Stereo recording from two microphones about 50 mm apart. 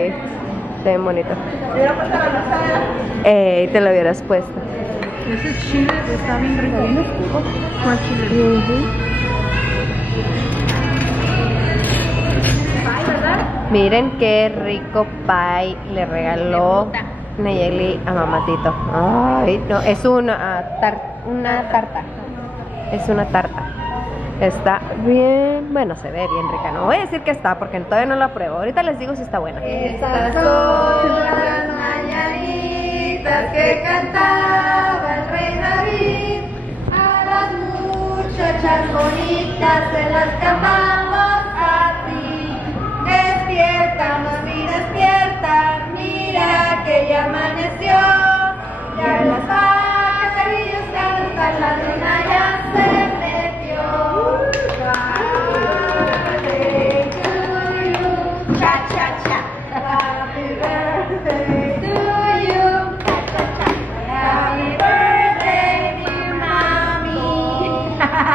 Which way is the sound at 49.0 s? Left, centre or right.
Right.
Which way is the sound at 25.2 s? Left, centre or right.
Left.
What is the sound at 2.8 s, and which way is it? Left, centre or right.
A man's voice, left.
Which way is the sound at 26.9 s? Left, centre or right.
Left.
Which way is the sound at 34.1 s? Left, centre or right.
Right.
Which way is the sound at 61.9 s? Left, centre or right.
Right.